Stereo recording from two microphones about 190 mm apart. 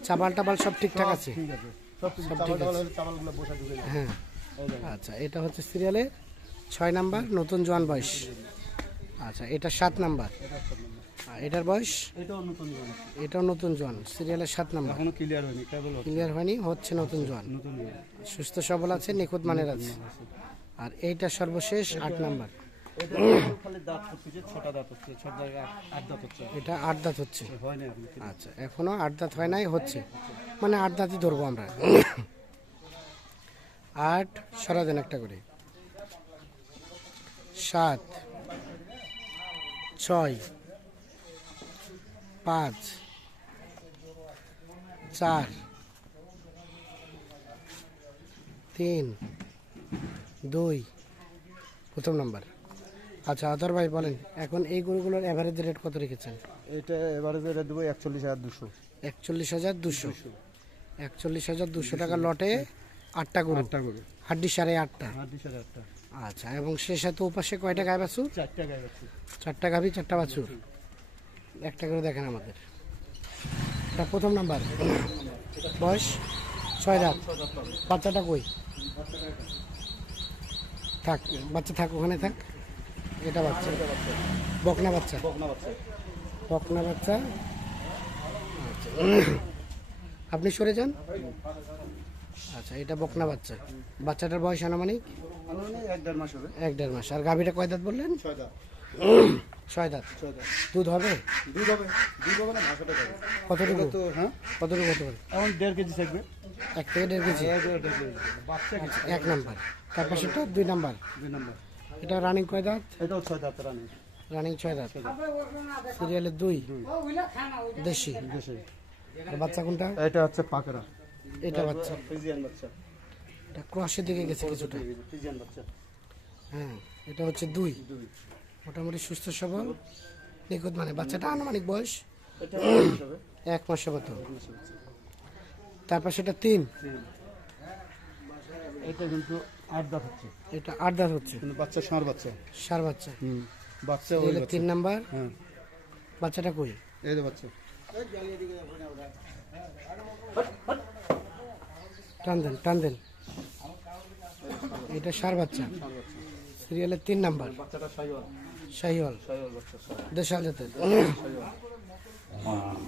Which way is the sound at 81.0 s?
5° left (ahead or behind).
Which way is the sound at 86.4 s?
10° left (ahead or behind).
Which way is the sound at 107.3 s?
60° left (ahead or behind).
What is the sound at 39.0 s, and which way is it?
Telephone bell ringing, centre (ahead or behind).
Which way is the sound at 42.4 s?
Centre (ahead or behind).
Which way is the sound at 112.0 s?
10° left (ahead or behind).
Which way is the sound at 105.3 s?
40° left (ahead or behind).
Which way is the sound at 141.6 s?
45° right (ahead or behind).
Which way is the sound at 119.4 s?
15° left (ahead or behind).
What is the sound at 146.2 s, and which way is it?
Speech, 5° left (ahead or behind).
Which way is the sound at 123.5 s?
Centre (ahead or behind).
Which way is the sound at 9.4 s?
5° left (ahead or behind).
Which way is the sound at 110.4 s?
10° left (ahead or behind).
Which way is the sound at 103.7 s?
55° left (ahead or behind).